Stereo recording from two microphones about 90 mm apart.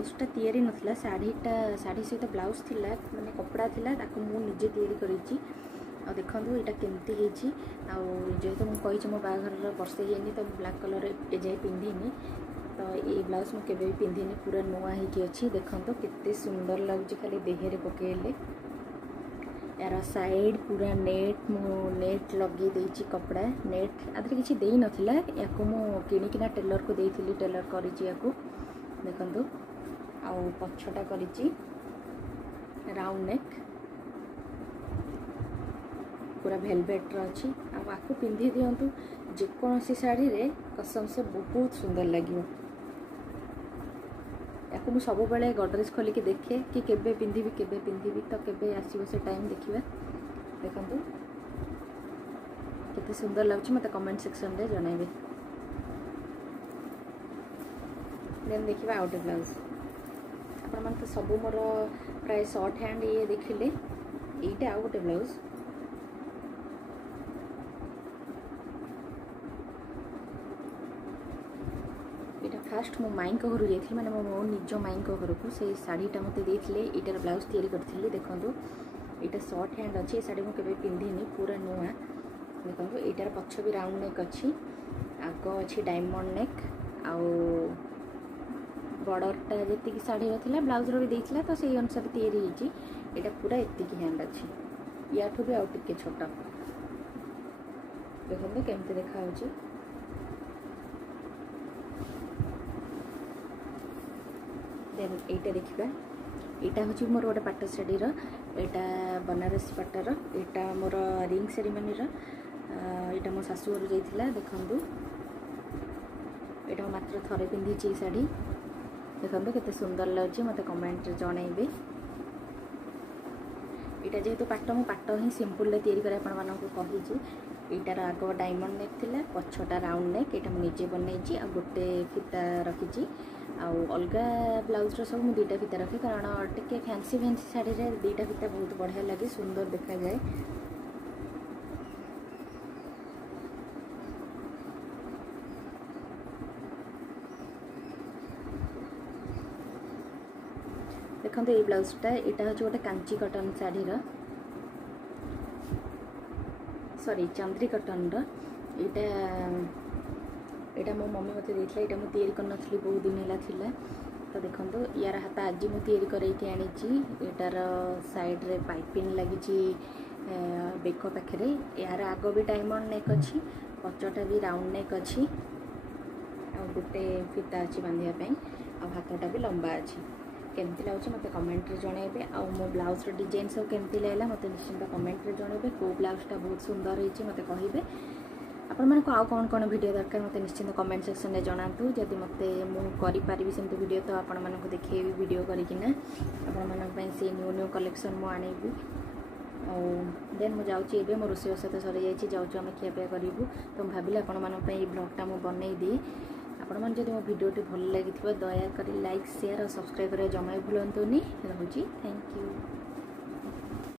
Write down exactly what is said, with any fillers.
ब्लाउजटा तैयारी नथला साड़ीटा साड़ी सहित ब्लाउज थिला माने कपड़ा थिला ताको मु निजे तैयारी करिछि आ देखंतु एटा केमती हेछि आ जेहेतु मु कहिछि मो बाघर वर्षे हेनी तो ब्लैक कलर ए जाय पिंधिनी तो ये ब्लाउज मु केबे पिंधिनी पूरा नुआ हेछि अछि देखंतु केते सुंदर लागछि खाली देहरे पकेले यार साइड पूरा नेट मु नेट लगे देछि कपड़ा नेट आदरे किछि देई नथिला याको मु किनिकिना टेलर को देइथिली टेलर करिछि याको देखंतु आ पछटा करिछि राउंड नेक पूरा वेलवेट अच्छी आपको पिंधि दिंतु जेकोसी शाढ़ी रे कसम से बहुत सुंदर लगे या सब बेले गडरेज खोलिक देखे कि केबे पिंधि केबे पिंधि तो केबे आसीबो से टाइम देखिबा देखंतु केते सुंदर लागछि मते कमेंट सेक्शन रे जणाइबे। देन देखिबा आउट ब्लाउज आपण मन तो सब मोर प्राय शॉर्ट हैंड ये देखिले एटा आउट ब्लाउज फास्ट मो माई घर जाइए मैंने मो निज माई घर को से शाढ़ीटा मत देते ब्लाउज तैयारी करी देखो यहाँ शॉर्ट हैंड अच्छी शाढ़ी मुझे पिंधिनी पूरा नुआ देखो यार पछ भी राउंड नेक अच्छी आग अच्छी डायमंड नेक आउ बॉर्डरटा जी शाढ़ी था ब्लाउज भी देता तो से अनुसार तैयारी होती पूरा एतिक हैंड अच्छी या भी आउ टे छोट देखो केमती देखा देन एटा देखिबा एटा होची मोर गोटे पाट शाढ़ी रो एटा बनारसी पाटर एटा मोर रिंग सेरेमनी रो एटा मो सासु घर जाइथिला देखंदु एटा मात्र थरे पिंधि ची शाढ़ी देखंदु केते सुंदर लागछि मते कमेंट रे जणाइबे। एटा जेहेतु पाट मो पाट ही सिंपल ले तैयारी करे आपण मानन को कहिछि एटार आग डायमंड नेक थिला पछटा राउंड नेक एटा मो निजे बनैछि आ गोटे फिता रखिछि आउ अलगा ब्लाउज रो सब दुईटा फिता रखे कारण टिके फैंसी फैंसी शाढ़ी रे दुईटा फिता बहुत बढ़िया लगे सुंदर देखा जाए। देखो ये ब्लाउजटा यहाँ हूँ गोटे कांची कटन शाढ़ी रो सॉरी चांद्री कटन रो एटा एटा मो मम्मी मते देथिला एटा मु तैयारी कर नथली बहुत दिन हैला थिला तो देखंतु यार हाथ आज मु तैयारी करई के आनी छी एटार साइड रे पाइपिंग लागि छी बेको पाखरे यार आगो भी डायमंड नेक अछि पचटा भी राउंड नेक अछि आ गुटे फिता अछि बांधिया पई आ हाथटा भी लंबा अछि केमती लागछ मते कमेंट रे जणाइबे आ मो ब्लाउज रो डिजाइन सब केमती लागला मते निश्चित कमेंट रे जणाइबे को ब्लाउजटा बहुत सुंदर होईची मते कहिबे आपण माने को आउ कौन कौन वीडियो दरकार मते निश्चित कमेंट सेक्शन में जनातु जदि मते मु करि पारिबी सेंत वीडियो तो आपण मानको देखैबी वीडियो करिकिना आपण मानक पई से न्यू न्यू कलेक्शन मु आनेबी और देन मु जाउची एबे मो रोसे सहित सरी जाइछि जाउछु हम खियापिया करिबु तो भाबिले आपण मानक पई ब्लॉगटा मु बनै दी आपण मान जदि मो वीडियोटी भल लागिथिबो दया करी लाइक शेयर और सब्सक्राइब करे जमाई भूलंतुनी रहूची थैंक यू।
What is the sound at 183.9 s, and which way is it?
A woman's voice, 5° left (ahead or behind).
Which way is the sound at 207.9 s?
Centre (ahead or behind).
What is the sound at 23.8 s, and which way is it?
Speech, 5° left (ahead or behind).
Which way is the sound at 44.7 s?
5° left (ahead or behind).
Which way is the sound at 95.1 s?
15° left (ahead or behind).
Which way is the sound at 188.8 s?
5° left (ahead or behind).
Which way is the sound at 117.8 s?
Centre (ahead or behind).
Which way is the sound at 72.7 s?
5° left (ahead or behind).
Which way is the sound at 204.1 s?
5° left (ahead or behind).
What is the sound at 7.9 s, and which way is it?
A woman's voice, centre (ahead or behind).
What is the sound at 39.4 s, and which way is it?
Speech, 5° left (ahead or behind).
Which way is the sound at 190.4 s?
5° left (ahead or behind).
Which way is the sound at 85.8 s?
5° left (ahead or behind).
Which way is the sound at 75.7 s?
5° left (ahead or behind).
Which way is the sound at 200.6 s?
5° left (ahead or behind).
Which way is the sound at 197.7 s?
5° left (ahead or behind).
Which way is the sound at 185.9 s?
10° left (ahead or behind).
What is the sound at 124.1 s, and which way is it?
Speech, 5° left (ahead or behind).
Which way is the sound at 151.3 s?
10° left (ahead or behind).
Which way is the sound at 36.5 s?
5° left (ahead or behind).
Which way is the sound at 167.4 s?
5° left (ahead or behind).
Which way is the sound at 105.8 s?
5° right (ahead or behind).